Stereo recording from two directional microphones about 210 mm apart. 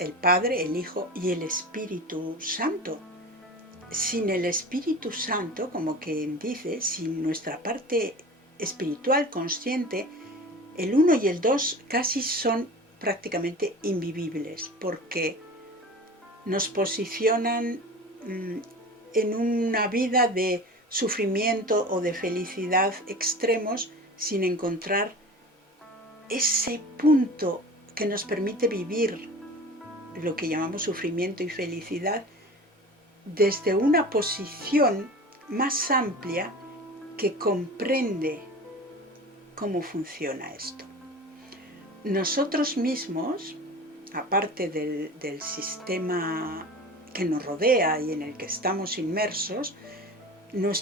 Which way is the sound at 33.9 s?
45° right (ahead or behind).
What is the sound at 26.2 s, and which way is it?
Speech, 45° right (ahead or behind).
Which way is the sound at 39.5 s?
40° right (ahead or behind).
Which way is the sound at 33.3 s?
45° right (ahead or behind).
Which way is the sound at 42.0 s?
45° right (ahead or behind).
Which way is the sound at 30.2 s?
45° right (ahead or behind).